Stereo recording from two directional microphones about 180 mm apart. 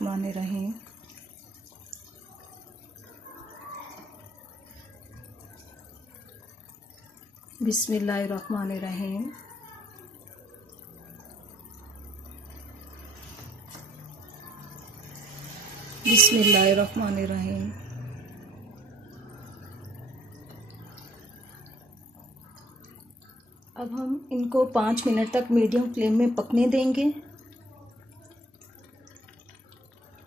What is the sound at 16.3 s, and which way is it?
Speech, 55° right (ahead or behind).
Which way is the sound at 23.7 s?
5° right (ahead or behind).